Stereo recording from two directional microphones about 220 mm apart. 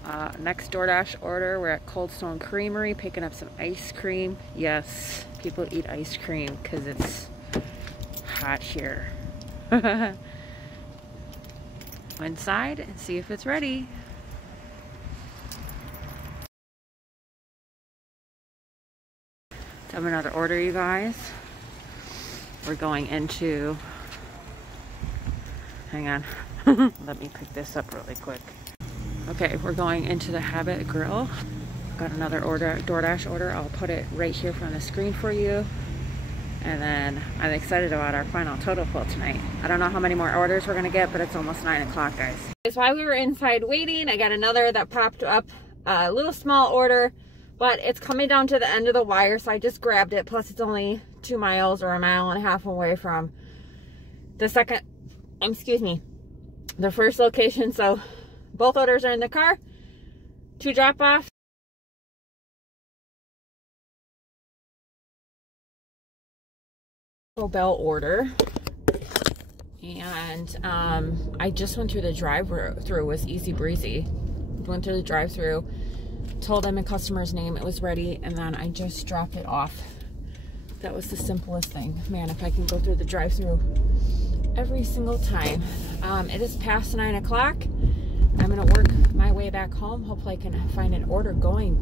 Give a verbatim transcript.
Uh, next DoorDash order, we're at Cold Stone Creamery picking up some ice cream. Yes, people eat ice cream because it's hot here. Inside and see if it's ready. Let's have another order, you guys. We're going into, hang on, let me pick this up really quick. Okay, we're going into the Habit Grill. Got another order, DoorDash order. I'll put it right here from the screen for you. And then I'm excited about our final total pull tonight. I don't know how many more orders we're gonna get, but it's almost nine o'clock, guys. It's while we were inside waiting, I got another that popped up, a uh, little small order, but it's coming down to the end of the wire, so I just grabbed it. Plus it's only two miles or a mile and a half away from the second, um, excuse me, the first location. So both orders are in the car, two drop-offs. Bell order, and um, I just went through the drive-through. It was easy breezy. Went through the drive-through, told them a customer's name, it was ready, and then I just dropped it off. That was the simplest thing. Man, if I can go through the drive-through every single time. Um, it is past nine o'clock. I'm gonna work my way back home. Hopefully I can find an order going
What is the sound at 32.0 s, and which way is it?
Speech, 10° left (ahead or behind).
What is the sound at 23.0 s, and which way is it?
Speech, centre (ahead or behind).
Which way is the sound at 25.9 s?
5° left (ahead or behind).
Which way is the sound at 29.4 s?
5° right (ahead or behind).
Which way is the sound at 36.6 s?
15° left (ahead or behind).